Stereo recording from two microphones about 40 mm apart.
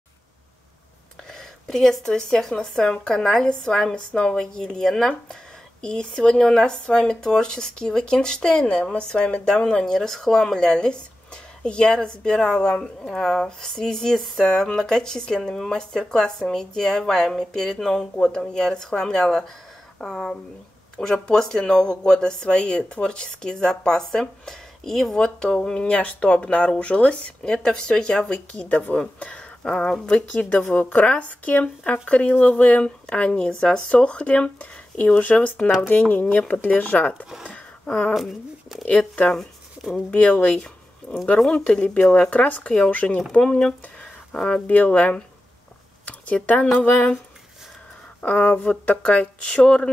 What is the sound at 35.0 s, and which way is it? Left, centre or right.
Speech, left.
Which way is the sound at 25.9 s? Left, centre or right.
Left.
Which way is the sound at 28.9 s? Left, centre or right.
Left.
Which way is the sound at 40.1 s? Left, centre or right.
Left.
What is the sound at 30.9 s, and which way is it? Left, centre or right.
Speech, left.